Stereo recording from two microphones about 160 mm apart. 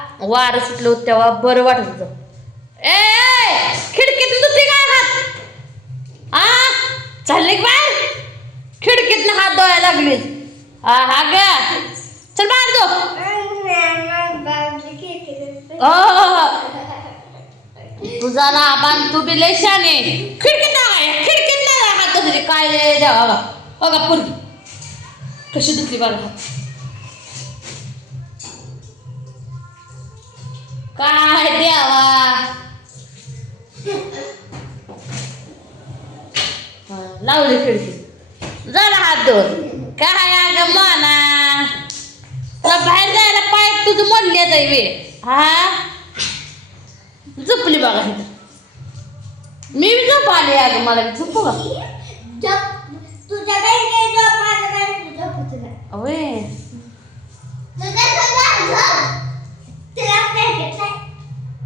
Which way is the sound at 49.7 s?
30° left (ahead or behind).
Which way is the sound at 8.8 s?
10° right (ahead or behind).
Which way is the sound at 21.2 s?
40° left (ahead or behind).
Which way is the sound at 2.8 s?
10° right (ahead or behind).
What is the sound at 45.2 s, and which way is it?
A woman's voice, 20° right (ahead or behind).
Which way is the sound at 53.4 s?
30° right (ahead or behind).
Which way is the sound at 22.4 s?
15° left (ahead or behind).